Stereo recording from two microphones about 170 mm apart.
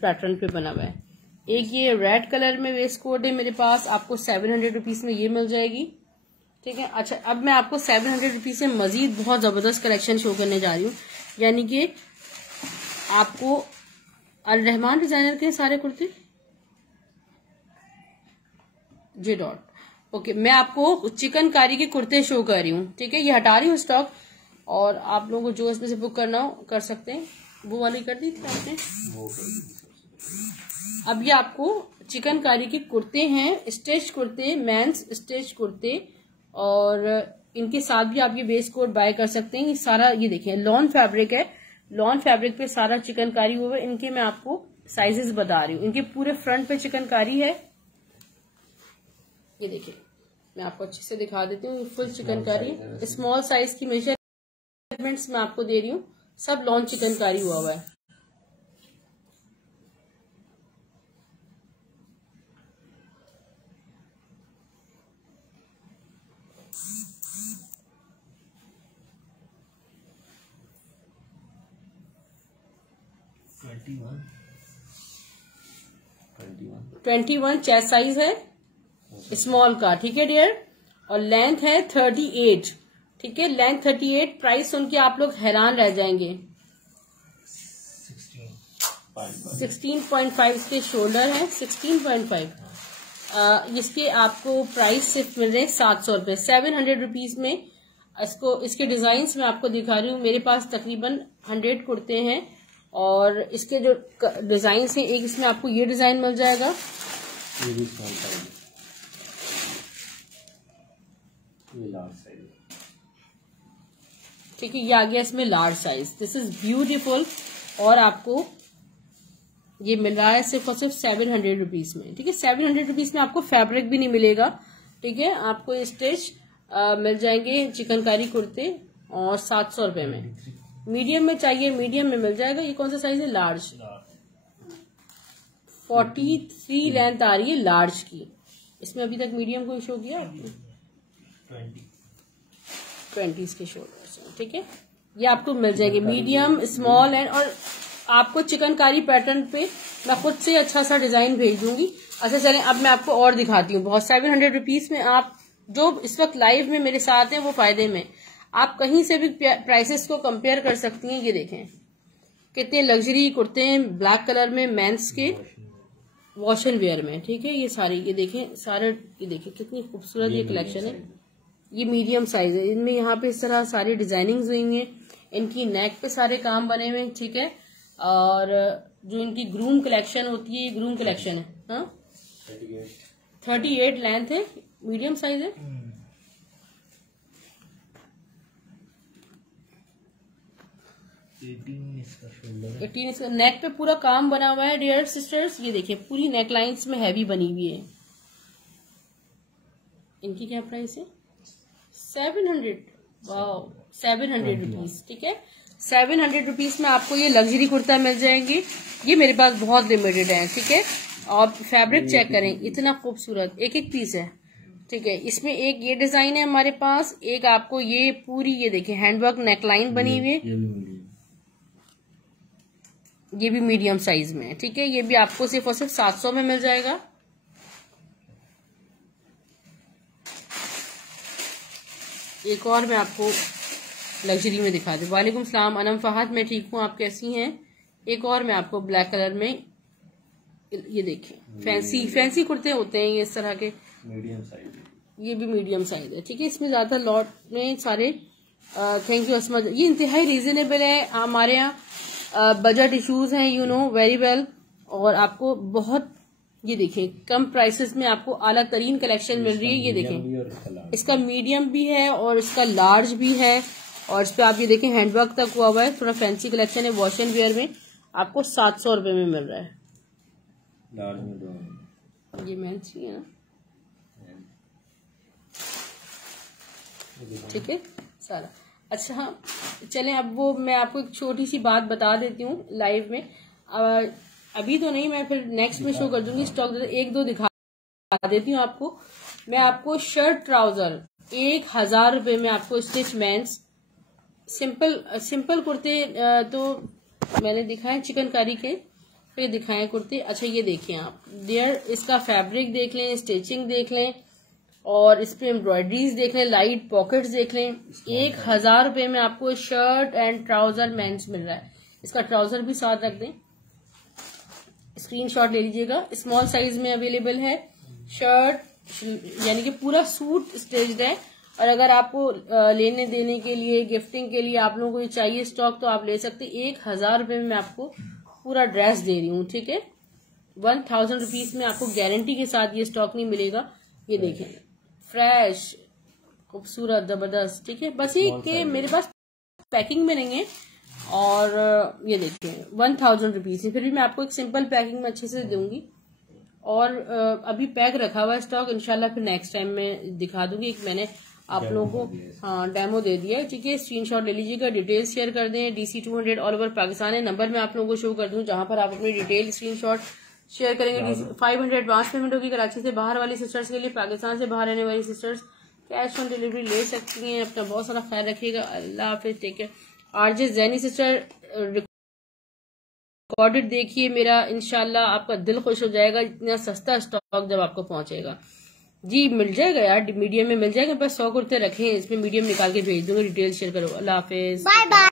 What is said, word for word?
Pattern पे बना हुआ है। एक ये रेड कलर में वेस्ट कोट है मेरे पास, आपको सेवन हंड्रेड रुपीज में ये मिल जाएगी, ठीक है। अच्छा, अब मैं आपको सेवन हंड्रेड रुपीज से मजीद बहुत जबरदस्त कलेक्शन शो करने जा रही हूँ, यानी कि आपको अल रहमान डिजाइनर के सारे कुर्ते जे डॉट ओके मैं आपको चिकनकारी के कुर्ते शो कर रही हूँ, ठीक है। ये हटा रही हूँ स्टॉक, और आप लोगों को जो इसमें से बुक करना हो कर सकते हैं। वो वाली कर दी थी आपने, वो कर दी। अब ये आपको चिकनकारी के कुर्ते हैं, स्टिच कुर्ते, मेंस स्टिच कुर्ते, और इनके साथ भी आप ये वेस्ट कोट बाय कर सकते हैं। ये सारा ये देखिए लॉन फैब्रिक है, लॉन फैब्रिक पे सारा चिकनकारी हुआ है। इनके मैं आपको साइजेस बता रही हूँ। इनके पूरे फ्रंट पे चिकनकारी है, ये देखिए मैं आपको अच्छे से दिखा देती हूँ। फुल चिकनकारी स्मॉल साइज की मेजरमेंट्स मैं आपको दे रही हूँ, सब लॉन चिकनकारी हुआ हुआ है। ट्वेंटी वन चेस्ट साइज है स्मॉल का, ठीक है डियर, और लेंथ है थर्टी एट, ठीक है, लेंथ थर्टी एट। प्राइस सुन के आप लोग हैरान रह जाएंगे। सिक्सटीन पॉइंट फाइव इसके शोल्डर है, सिक्सटीन पॉइंट फाइव। इसके आपको प्राइस सिर्फ मिल रहे सात सौ रुपए, सेवन हंड्रेड रुपीज में। इसको इसके डिजाइन मैं आपको दिखा रही हूँ। मेरे पास तकरीबन हंड्रेड कुर्ते हैं, और इसके जो डिजाइन है, एक इसमें आपको ये डिजाइन मिल जाएगा, ये भी स्मॉल साइज, ये लार्ज साइज, ठीक है। ये आ गया इसमें large size, this is beautiful, और आपको ये मिल रहा है सिर्फ और सिर्फ सेवन हंड्रेड रुपीज में, ठीक है। सेवन हंड्रेड रुपीज में आपको फैब्रिक भी नहीं मिलेगा, ठीक है। आपको स्टिच मिल जाएंगे चिकनकारी कुर्ते, और सात सौ रुपए में। मीडियम में चाहिए, मीडियम में मिल जाएगा। ये कौन सा साइज है? लार्ज, फोर्टी थ्री लेंथ आ रही है लार्ज की। इसमें अभी तक मीडियम को शो किया आपने, ट्वेंटी के शोल्डर्स, ठीक है। ये आपको मिल जाएंगे मीडियम, स्मॉल एंड, और आपको चिकनकारी पैटर्न पे मैं खुद से अच्छा सा डिजाइन भेज दूंगी। अच्छा चलें, अब मैं आपको और दिखाती हूँ बहुत। सेवन हंड्रेड रुपीज में आप जो इस वक्त लाइव में मेरे साथ हैं वो फायदे में, आप कहीं से भी प्राइसेस को कंपेयर कर सकती हैं। ये देखें कितने लग्जरी कुर्ते हैं, ब्लैक कलर में, मेंस के वॉश एंड वेयर में, ठीक है। ये सारी ये देखें सारे, ये देखें कितनी खूबसूरत ये कलेक्शन है। ये मीडियम साइज है, इनमें यहाँ पे इस तरह सारी डिजाइनिंग हुई है, इनकी नेक पे सारे काम बने हुए हैं, ठीक है। और जो इनकी ग्रूम कलेक्शन होती है, ये ग्रूम कलेक्शन है, हाँ थर्टी एट लेंथ है, मीडियम साइज है। एटीन इसका नेक पे पूरा काम बना हुआ है डियर सिस्टर्स। ये देखिए पूरी नेक लाइन्स में हैवी बनी हुई है। इनकी क्या प्राइस है? Seven hundred wow seven hundred rupees. ठीक है, सेवन हंड्रेड रुपीज में आपको ये लग्जरी कुर्ता मिल जाएंगे। ये मेरे पास बहुत लिमिटेड है। ठीक है, और फैब्रिक चेक करें, इतना खूबसूरत, एक एक पीस है। ठीक है, इसमें एक ये डिजाइन है हमारे पास, एक आपको ये पूरी ये देखिए हैंडवर्क नेकलाइन बनी हुई है, ये भी मीडियम साइज में है। ठीक है, ये भी आपको सिर्फ और सिर्फ सात सौ में मिल जाएगा। एक और मैं आपको लग्जरी में दिखा दूं। वालेकुम सलाम अनम फहद, मैं ठीक हूँ, आप कैसी हैं? एक और मैं आपको ब्लैक कलर में, ये देखिए फैंसी फैंसी कुर्ते होते हैं ये इस तरह के, मीडियम साइज, ये भी मीडियम साइज है। ठीक है, इसमें ज्यादा लॉट में सारे, थैंक यू असमत, ये इंतहाई रीजनेबल है। हमारे यहाँ बजट इश्यूज हैं, यू नो वेरी वेल, और आपको बहुत, ये देखें कम प्राइसेस में आपको आला तरीन कलेक्शन मिल रही है। ये देखें इसका मीडियम भी है और इसका लार्ज भी है, और इस पे आप ये देखें हैंडवर्क तक हुआ हुआ है, थोड़ा फैंसी कलेक्शन है। वॉश एंड वेयर में आपको सात सौ रुपए में मिल रहा है। लार्ज में दो, ये मैंची है ना। ठीक है सारा। अच्छा हाँ, चलें अब वो मैं आपको एक छोटी सी बात बता देती हूँ लाइव में, आ, अभी तो नहीं, मैं फिर नेक्स्ट में शो कर दूंगी स्टॉक, एक दो दिखा देती हूँ आपको। मैं आपको शर्ट ट्राउजर एक हजार रुपए में आपको स्टिच मेंस सिंपल सिंपल कुर्ते तो मैंने दिखाए चिकनकारी के, फिर दिखाए कुर्ते। अच्छा ये देखिए आप, देयर इसका फैब्रिक देख लें, स्टिचिंग देख लें, और इस पे एम्ब्रॉयडरीज देख लें, लाइट पॉकेट्स देख लें। एक हजार रुपए में आपको शर्ट एंड ट्राउजर मेंस मिल रहा है। इसका ट्राउजर भी साथ रख दें, स्क्रीनशॉट ले लीजिएगा। स्मॉल साइज में अवेलेबल है शर्ट, यानी कि पूरा सूट स्टिच्ड है। और अगर आपको लेने देने के लिए, गिफ्टिंग के लिए आप लोगों को ये चाहिए स्टॉक, तो आप ले सकते। एक हजार रुपए में मैं आपको पूरा ड्रेस दे रही हूँ। ठीक है, वन थाउजेंड रुपीज में आपको गारंटी के साथ ये स्टॉक नहीं मिलेगा। ये देखें फ्रेश, खूबसूरत, जबरदस्त। ठीक है, बस ये कि मेरे पास पैकिंग में नहीं है, और ये देखिए वन थाउजेंड रुपीज, फिर भी मैं आपको एक सिंपल पैकिंग में अच्छे से दूंगी। और अभी पैक रखा हुआ है स्टॉक, इंशाल्लाह फिर नेक्स्ट टाइम में दिखा दूंगी। एक मैंने आप लोगों को हाँ डेमो दे दिया है। ठीक है, स्क्रीनशॉट ले लीजिएगा, डिटेल शेयर कर दें। DC two hundred all over Pakistan है, नंबर मैं आप लोगों को शो कर दूं जहां पर आप अपनी डिटेल स्क्रीनशॉट शेयर करेंगे। फाइव हंड्रेड पांच पेमेंट होगी कराची से बाहर वाली सिस्टर्स के लिए। पाकिस्तान से बाहर रहने वाली सिस्टर्स कैश ऑन डिलीवरी ले सकती हैं। अपना बहुत सारा ख्याल रखिएगा, अल्लाह हाफिज, take care. RJ जैनी sister recorded देखिए मेरा, इंशाल्लाह आपका दिल खुश हो जाएगा, इतना सस्ता स्टॉक जब आपको पहुंचेगा। जी मिल जाएगा यार, मीडियम में मिल जाएगा, बस सौ कुर्ते रखें, इसमें मीडियम निकाल के भेज दूंगा, डिटेल शेयर करो। अल्लाह हाफिज, बाय बाय।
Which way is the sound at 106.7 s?
Centre (ahead or behind).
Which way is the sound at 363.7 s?
25° left (ahead or behind).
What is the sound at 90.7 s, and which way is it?
A woman's voice, 25° left (ahead or behind).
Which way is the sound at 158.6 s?
20° left (ahead or behind).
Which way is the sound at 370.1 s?
20° left (ahead or behind).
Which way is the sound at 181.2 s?
30° left (ahead or behind).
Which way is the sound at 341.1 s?
25° left (ahead or behind).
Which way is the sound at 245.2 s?
20° left (ahead or behind).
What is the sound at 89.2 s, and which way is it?
A woman's voice, 30° left (ahead or behind).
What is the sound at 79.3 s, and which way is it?
A woman's voice, 25° left (ahead or behind).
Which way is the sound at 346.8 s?
30° left (ahead or behind).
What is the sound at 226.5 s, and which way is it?
Speech, 25° left (ahead or behind).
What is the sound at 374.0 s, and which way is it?
A woman's voice, 25° left (ahead or behind).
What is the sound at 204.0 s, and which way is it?
Speech, 30° left (ahead or behind).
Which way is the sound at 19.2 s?
25° left (ahead or behind).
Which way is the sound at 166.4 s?
25° left (ahead or behind).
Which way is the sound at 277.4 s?
25° left (ahead or behind).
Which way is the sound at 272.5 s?
25° left (ahead or behind).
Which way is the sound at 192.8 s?
25° left (ahead or behind).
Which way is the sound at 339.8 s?
25° left (ahead or behind).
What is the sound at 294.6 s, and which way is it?
A woman's voice, 25° left (ahead or behind).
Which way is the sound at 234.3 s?
25° left (ahead or behind).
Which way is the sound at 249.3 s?
25° left (ahead or behind).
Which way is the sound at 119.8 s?
35° left (ahead or behind).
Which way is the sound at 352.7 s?
20° left (ahead or behind).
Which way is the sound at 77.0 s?
30° left (ahead or behind).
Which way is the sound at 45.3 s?
15° left (ahead or behind).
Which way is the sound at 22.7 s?
20° left (ahead or behind).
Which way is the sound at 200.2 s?
30° left (ahead or behind).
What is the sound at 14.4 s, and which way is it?
A woman's voice, 30° left (ahead or behind).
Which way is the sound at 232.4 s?
30° left (ahead or behind).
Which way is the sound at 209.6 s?
20° left (ahead or behind).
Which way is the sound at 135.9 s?
25° left (ahead or behind).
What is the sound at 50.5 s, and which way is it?
A woman's voice, 25° left (ahead or behind).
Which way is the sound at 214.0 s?
15° left (ahead or behind).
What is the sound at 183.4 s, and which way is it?
A woman's voice, 30° left (ahead or behind).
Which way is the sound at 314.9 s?
20° left (ahead or behind).